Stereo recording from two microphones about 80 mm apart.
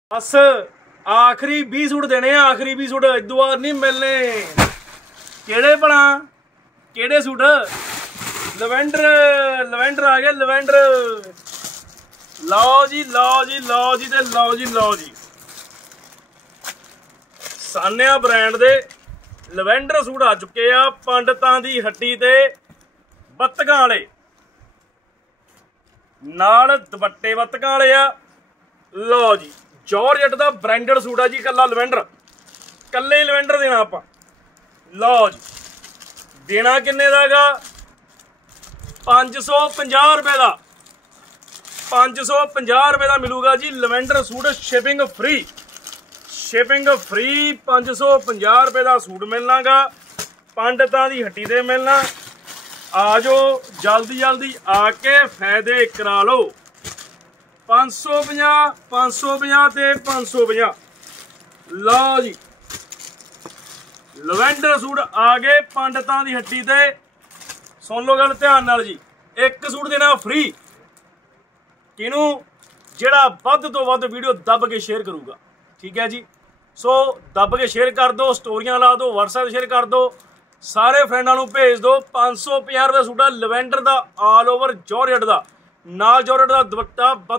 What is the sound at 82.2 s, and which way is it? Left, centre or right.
A man's voice, centre.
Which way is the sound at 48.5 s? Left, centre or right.
Right.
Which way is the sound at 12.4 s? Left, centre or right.
Right.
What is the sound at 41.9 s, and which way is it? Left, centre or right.
A man's voice, right.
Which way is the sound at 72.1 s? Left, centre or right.
Right.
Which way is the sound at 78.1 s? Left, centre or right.
Right.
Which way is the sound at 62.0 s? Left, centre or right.
Right.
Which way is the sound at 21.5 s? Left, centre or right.
Right.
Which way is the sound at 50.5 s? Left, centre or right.
Centre.